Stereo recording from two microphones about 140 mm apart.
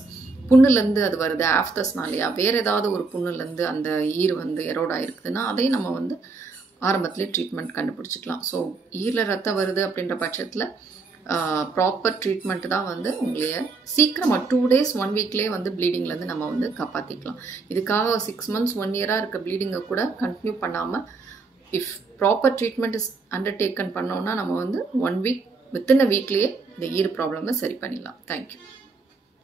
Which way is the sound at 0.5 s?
20° left (ahead or behind).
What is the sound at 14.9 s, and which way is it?
A woman's voice, 20° left (ahead or behind).